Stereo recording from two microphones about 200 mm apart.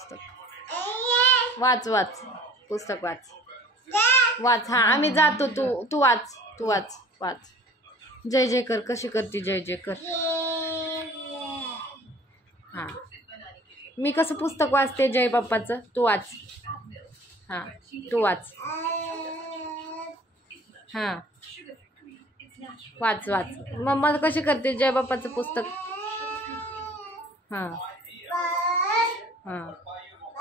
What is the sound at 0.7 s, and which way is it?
Babbling, 10° left (ahead or behind).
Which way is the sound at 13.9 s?
10° left (ahead or behind).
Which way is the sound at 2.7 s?
15° left (ahead or behind).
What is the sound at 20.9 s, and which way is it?
Speech, centre (ahead or behind).